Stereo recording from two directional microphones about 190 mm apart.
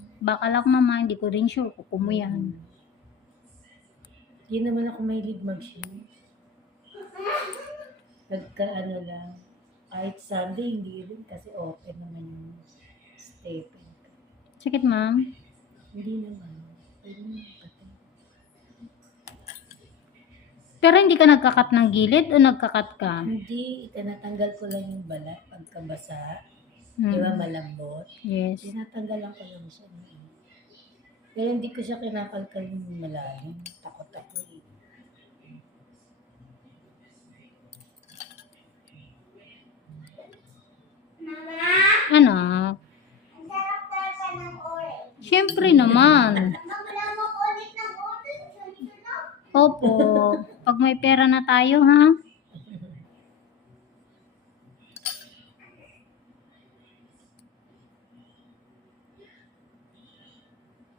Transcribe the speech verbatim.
Baka lang mama, hindi ko rin sure kuko mo yan. Hindi naman ako mahilig mag-shave. Nagka ano lang. Kahit Sunday, hindi rin kasi open naman yung stepping. Sakit ma'am? Hindi naman. Pero hindi ka nagkakat ng gilid o nagkakat ka? Hindi. Tinatanggal ko lang yung balat pagkabasa. Hmm. Di ba malambot? Yes. Tinatanggalan ko lang siya. Pero hindi ko siya kinakalkal yung malalim. Takot ako eh. Mama? Ano? Ang sarap talaga ng orange. Siyempre naman. Magla mo ulit ng orange. Opo. Pag may pera na tayo, ha?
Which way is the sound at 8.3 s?
70° right (ahead or behind).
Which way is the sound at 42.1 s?
70° left (ahead or behind).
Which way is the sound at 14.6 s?
70° left (ahead or behind).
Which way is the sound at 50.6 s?
70° left (ahead or behind).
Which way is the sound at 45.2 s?
70° left (ahead or behind).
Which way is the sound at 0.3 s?
70° left (ahead or behind).